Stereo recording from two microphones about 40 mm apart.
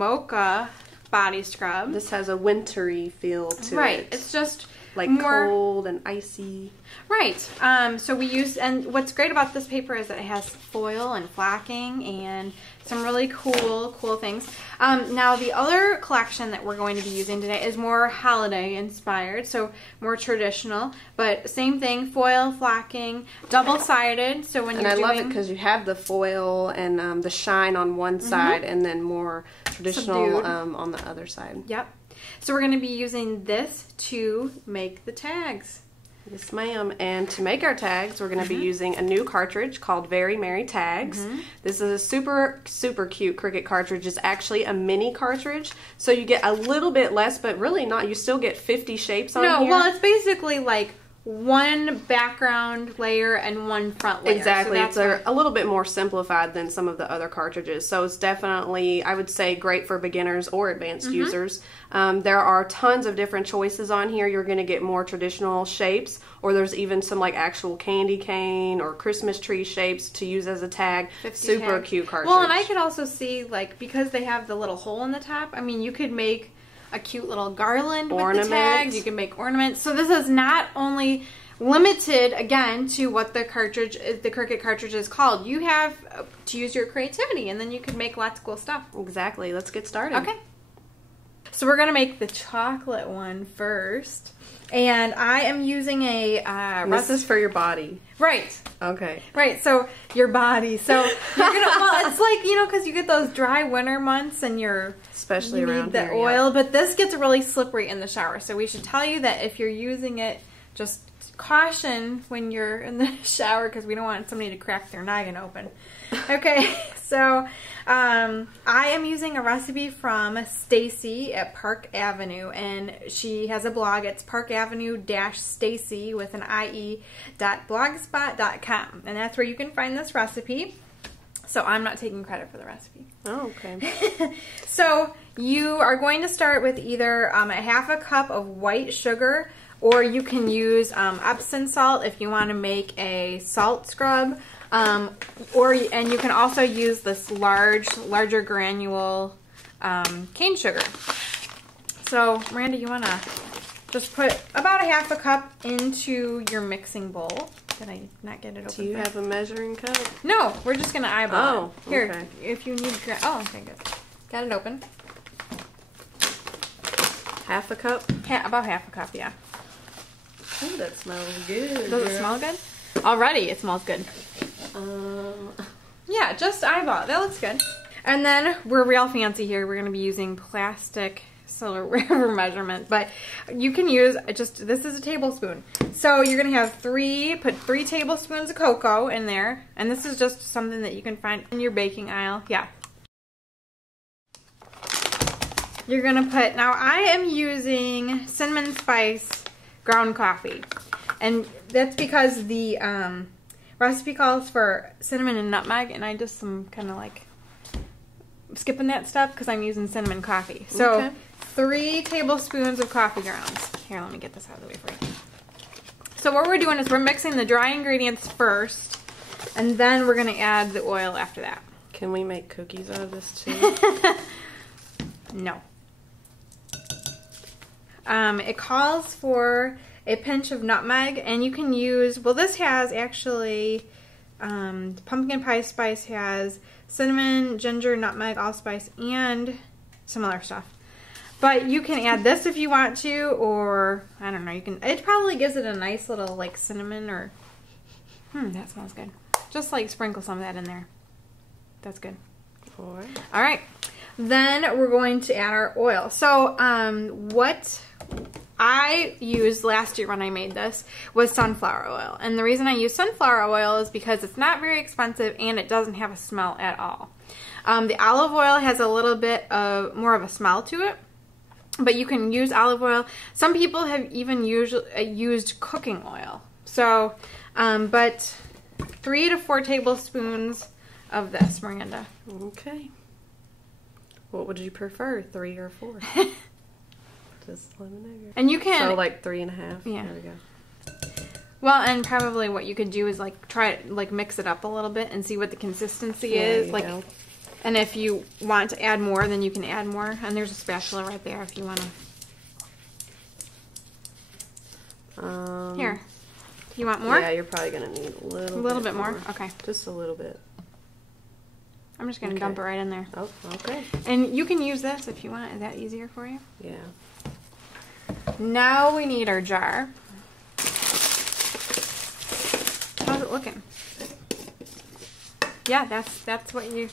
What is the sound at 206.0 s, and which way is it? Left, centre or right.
A woman's voice, left.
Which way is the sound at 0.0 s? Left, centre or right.
Left.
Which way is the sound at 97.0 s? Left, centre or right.
Right.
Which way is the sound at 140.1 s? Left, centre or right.
Left.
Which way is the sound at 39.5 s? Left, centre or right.
Right.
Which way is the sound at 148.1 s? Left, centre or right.
Left.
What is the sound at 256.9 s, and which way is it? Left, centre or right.
Speech, left.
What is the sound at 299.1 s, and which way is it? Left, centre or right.
Speech, centre.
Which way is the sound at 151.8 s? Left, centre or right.
Left.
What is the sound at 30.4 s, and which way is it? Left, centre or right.
Speech, right.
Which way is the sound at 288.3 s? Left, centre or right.
Left.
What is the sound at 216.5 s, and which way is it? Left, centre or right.
A woman's voice, left.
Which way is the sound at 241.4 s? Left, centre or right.
Left.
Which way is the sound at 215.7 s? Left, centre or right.
Left.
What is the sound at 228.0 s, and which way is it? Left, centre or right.
A woman's voice, left.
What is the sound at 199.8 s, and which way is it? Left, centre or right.
Speech, left.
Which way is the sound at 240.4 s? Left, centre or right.
Left.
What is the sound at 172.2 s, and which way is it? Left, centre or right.
A woman's voice, left.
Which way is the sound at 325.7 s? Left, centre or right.
Left.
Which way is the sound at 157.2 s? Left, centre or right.
Centre.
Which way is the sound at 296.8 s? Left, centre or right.
Right.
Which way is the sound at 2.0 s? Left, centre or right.
Right.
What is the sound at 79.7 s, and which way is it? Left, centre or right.
A woman's voice, left.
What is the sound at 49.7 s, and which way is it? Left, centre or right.
A woman's voice, left.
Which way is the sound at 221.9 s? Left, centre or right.
Right.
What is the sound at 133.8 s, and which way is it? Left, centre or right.
Speech, left.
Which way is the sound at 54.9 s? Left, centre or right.
Centre.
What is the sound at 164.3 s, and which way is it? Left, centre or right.
A woman's voice, left.